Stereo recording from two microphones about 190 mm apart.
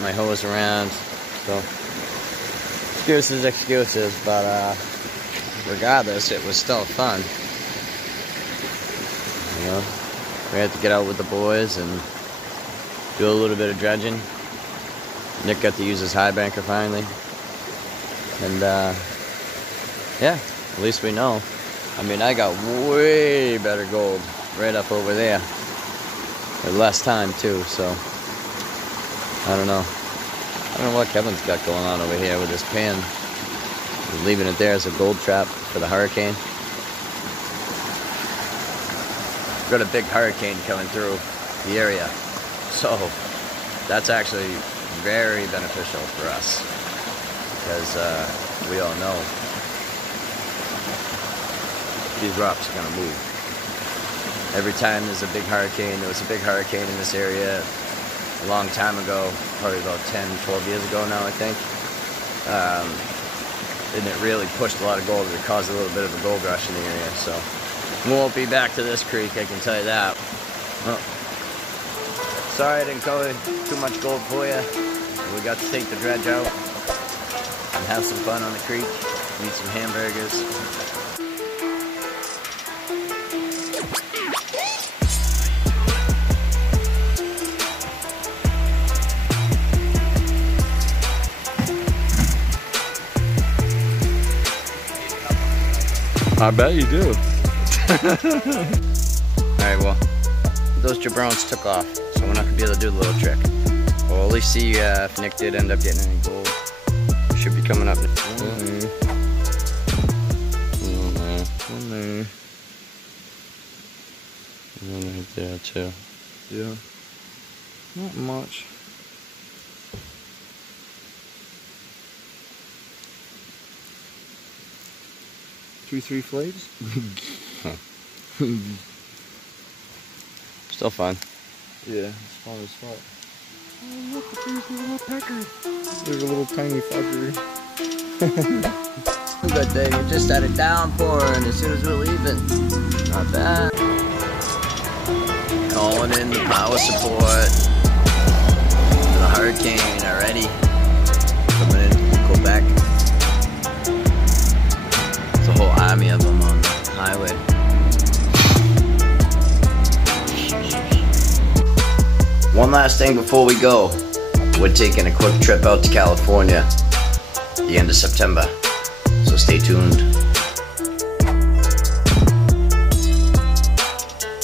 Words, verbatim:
my hose around. So excuses, excuses, but uh, regardless, it was still fun. You know, we had to get out with the boys and do a little bit of dredging. Nick got to use his high banker finally, and uh, yeah, at least we know. I mean, I got way better gold right up over there, with less time too. So I don't know. I don't know what Kevin's got going on over here with his pan. He's leaving it there as a gold trap for the hurricane. We've got a big hurricane coming through the area, so that's actually very beneficial for us, because uh, we all know these rocks are gonna move. Every time there's a big hurricane, there was a big hurricane in this area a long time ago, probably about ten, twelve years ago now, I think. Um, and it really pushed a lot of gold, and it caused a little bit of a gold rush in the area, so we won't be back to this creek, I can tell you that. Oh. Sorry I didn't cover too much gold for you. We got to take the dredge out and have some fun on the creek, eat some hamburgers. I bet you do. Alright, well, those jabrones took off, so we're not going to be able to do the little trick. We'll at least see uh, if Nick did end up getting any gold. Should be coming up. Mm-hmm. Mm-hmm. Mm-hmm. Right there too. Yeah. Not much. Two, three flags? Still fun. Yeah, it's fun as fuck. Oh, look, there's a little pecker. There's a little tiny fucker. Good day, it just started downpouring as soon as we're leaving. Not bad. Calling in the power support for the hurricane already. Coming in from Quebec. There's a whole army of them on the highway. One last thing before we go. We're taking a quick trip out to California at the end of September, so stay tuned.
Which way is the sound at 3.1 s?
10° right (ahead or behind).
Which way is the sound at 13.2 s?
5° right (ahead or behind).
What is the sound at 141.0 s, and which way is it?
Speech, centre (ahead or behind).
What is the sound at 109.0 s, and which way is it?
Music, centre (ahead or behind).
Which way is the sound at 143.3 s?
15° right (ahead or behind).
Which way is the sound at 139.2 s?
Centre (ahead or behind).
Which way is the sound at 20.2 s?
5° left (ahead or behind).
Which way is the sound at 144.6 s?
Centre (ahead or behind).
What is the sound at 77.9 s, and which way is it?
Speech, 10° left (ahead or behind).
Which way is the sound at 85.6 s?
Centre (ahead or behind).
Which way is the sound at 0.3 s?
Centre (ahead or behind).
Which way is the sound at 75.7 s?
5° left (ahead or behind).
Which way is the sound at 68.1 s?
5° left (ahead or behind).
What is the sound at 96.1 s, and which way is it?
Speech, centre (ahead or behind).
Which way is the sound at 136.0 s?
Centre (ahead or behind).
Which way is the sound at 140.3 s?
15° right (ahead or behind).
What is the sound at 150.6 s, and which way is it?
Music, centre (ahead or behind).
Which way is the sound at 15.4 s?
Centre (ahead or behind).